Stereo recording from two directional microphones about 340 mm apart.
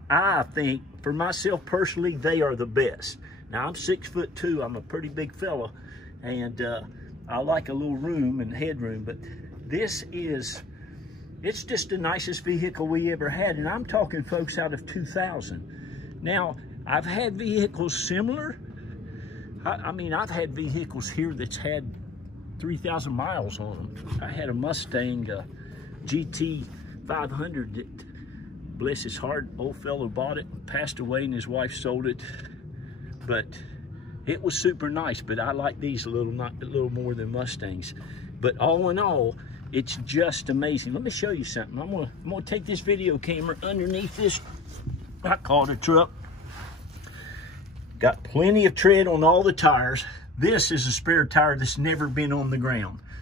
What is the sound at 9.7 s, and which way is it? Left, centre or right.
Speech, centre.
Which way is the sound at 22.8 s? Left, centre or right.
Centre.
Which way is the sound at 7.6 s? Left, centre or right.
Centre.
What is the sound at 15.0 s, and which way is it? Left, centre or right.
Speech, left.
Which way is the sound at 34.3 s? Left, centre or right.
Centre.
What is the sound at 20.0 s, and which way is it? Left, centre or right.
Speech, centre.